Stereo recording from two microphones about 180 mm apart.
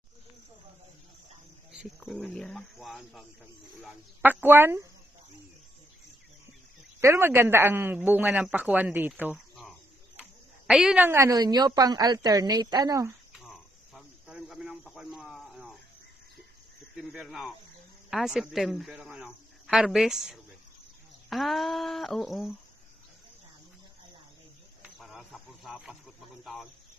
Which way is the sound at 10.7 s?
5° right (ahead or behind).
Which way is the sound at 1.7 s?
5° right (ahead or behind).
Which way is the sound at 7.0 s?
15° right (ahead or behind).